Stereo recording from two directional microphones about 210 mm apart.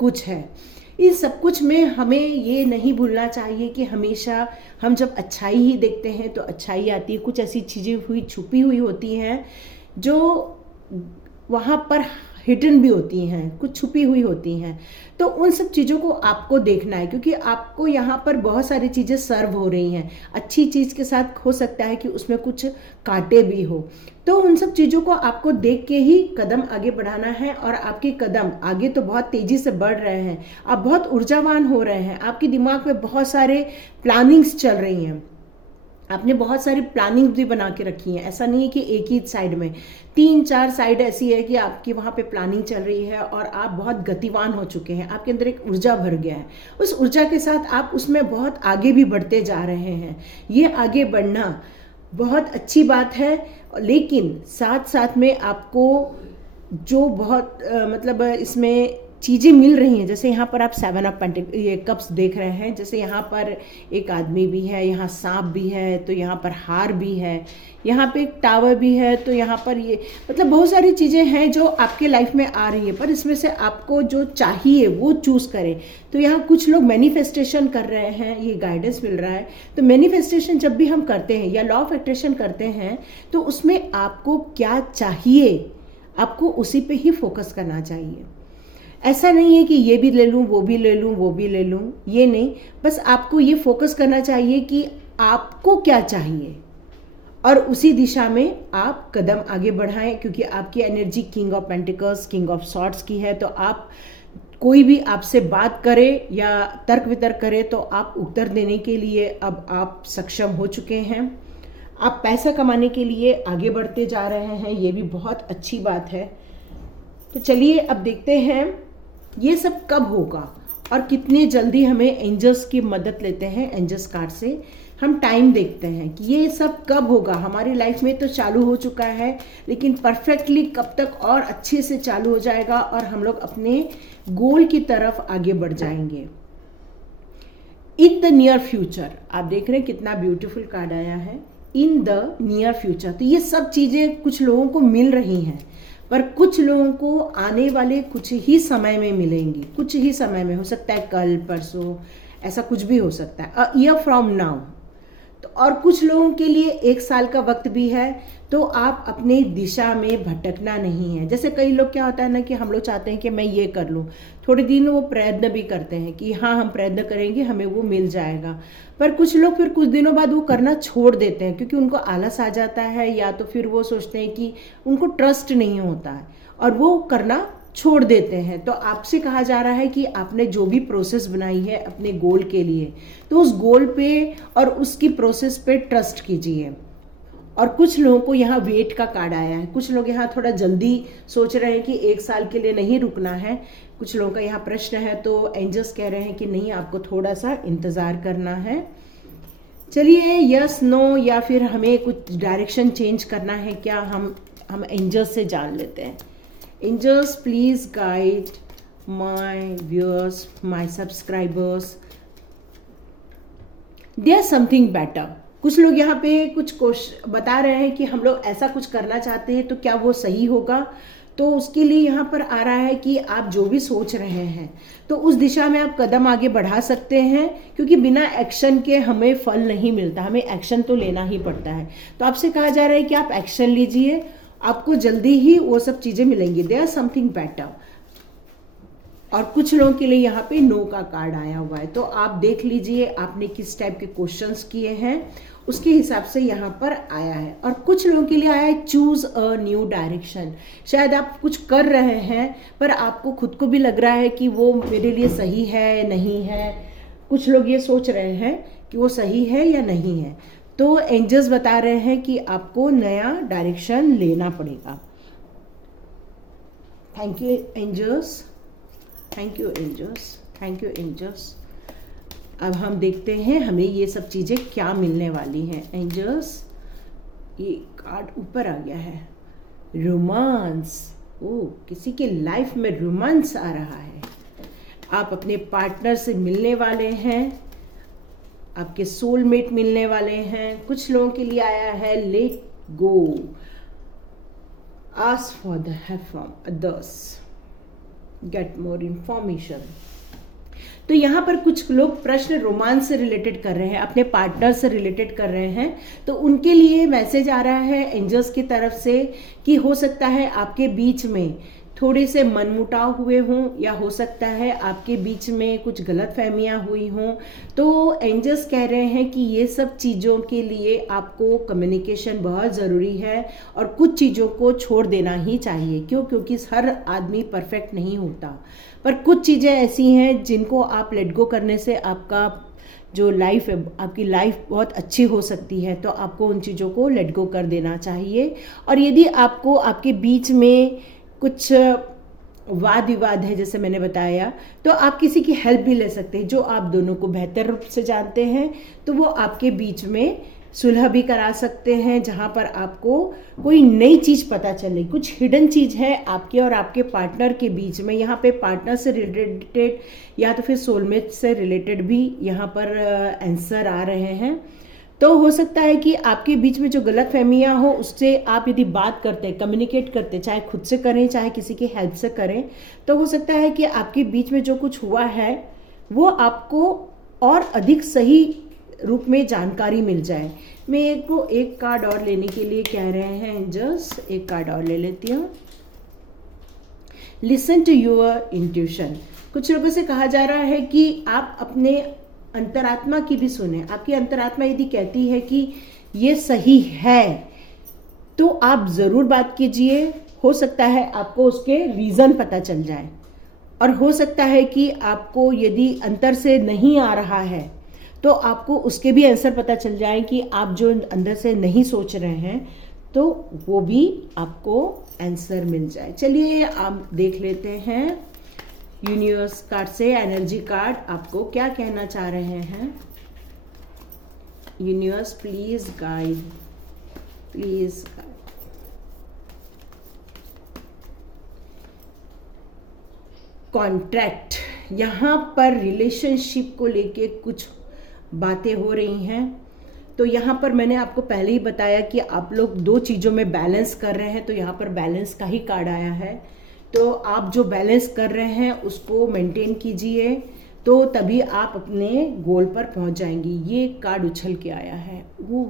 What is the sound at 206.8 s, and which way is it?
A woman's voice, 45° right (ahead or behind).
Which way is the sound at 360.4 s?
45° right (ahead or behind).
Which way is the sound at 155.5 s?
50° right (ahead or behind).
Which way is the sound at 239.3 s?
40° right (ahead or behind).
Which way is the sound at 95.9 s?
40° right (ahead or behind).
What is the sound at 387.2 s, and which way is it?
A woman's voice, 45° right (ahead or behind).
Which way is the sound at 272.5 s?
50° right (ahead or behind).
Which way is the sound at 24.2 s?
45° right (ahead or behind).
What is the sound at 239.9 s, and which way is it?
A woman's voice, 45° right (ahead or behind).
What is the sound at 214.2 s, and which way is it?
A woman's voice, 45° right (ahead or behind).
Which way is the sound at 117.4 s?
30° right (ahead or behind).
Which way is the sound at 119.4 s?
45° right (ahead or behind).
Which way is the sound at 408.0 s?
40° right (ahead or behind).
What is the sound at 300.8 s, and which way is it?
Speech, 45° right (ahead or behind).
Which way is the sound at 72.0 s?
45° right (ahead or behind).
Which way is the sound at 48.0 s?
45° right (ahead or behind).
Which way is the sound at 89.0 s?
45° right (ahead or behind).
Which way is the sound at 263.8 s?
35° right (ahead or behind).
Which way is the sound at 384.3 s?
45° right (ahead or behind).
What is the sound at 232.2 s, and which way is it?
A woman's voice, 40° right (ahead or behind).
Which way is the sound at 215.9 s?
45° right (ahead or behind).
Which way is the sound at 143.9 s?
45° right (ahead or behind).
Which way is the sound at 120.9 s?
50° right (ahead or behind).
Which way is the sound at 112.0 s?
35° right (ahead or behind).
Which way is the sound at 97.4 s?
45° right (ahead or behind).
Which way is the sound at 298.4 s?
50° right (ahead or behind).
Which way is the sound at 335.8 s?
45° right (ahead or behind).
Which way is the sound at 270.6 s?
50° right (ahead or behind).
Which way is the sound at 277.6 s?
50° right (ahead or behind).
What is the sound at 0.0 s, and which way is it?
A woman's voice, 45° right (ahead or behind).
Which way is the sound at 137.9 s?
45° right (ahead or behind).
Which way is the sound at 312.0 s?
50° right (ahead or behind).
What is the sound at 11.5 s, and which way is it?
A woman's voice, 45° right (ahead or behind).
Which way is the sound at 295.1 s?
40° right (ahead or behind).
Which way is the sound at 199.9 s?
45° right (ahead or behind).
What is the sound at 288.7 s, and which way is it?
Speech, 50° right (ahead or behind).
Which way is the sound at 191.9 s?
45° right (ahead or behind).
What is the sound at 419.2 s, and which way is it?
Speech, 50° right (ahead or behind).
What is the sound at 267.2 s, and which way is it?
A woman's voice, 20° right (ahead or behind).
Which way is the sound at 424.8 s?
50° right (ahead or behind).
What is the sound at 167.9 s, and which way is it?
Speech, 45° right (ahead or behind).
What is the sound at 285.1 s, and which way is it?
Speech, 45° right (ahead or behind).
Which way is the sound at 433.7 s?
50° right (ahead or behind).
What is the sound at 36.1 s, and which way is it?
A woman's voice, 50° right (ahead or behind).